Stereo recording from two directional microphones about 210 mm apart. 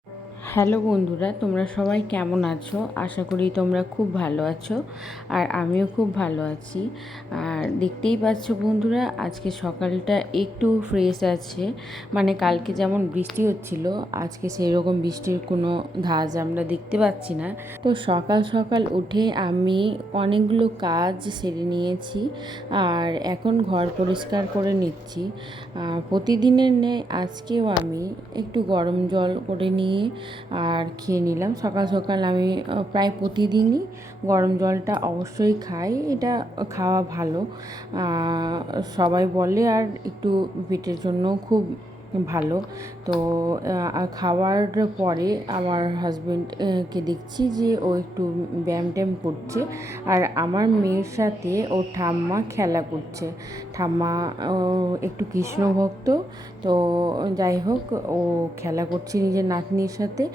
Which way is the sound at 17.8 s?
25° right (ahead or behind).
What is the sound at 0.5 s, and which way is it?
A woman's voice, 10° left (ahead or behind).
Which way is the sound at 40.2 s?
20° right (ahead or behind).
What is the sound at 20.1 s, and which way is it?
A woman's voice, 25° right (ahead or behind).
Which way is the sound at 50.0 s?
15° right (ahead or behind).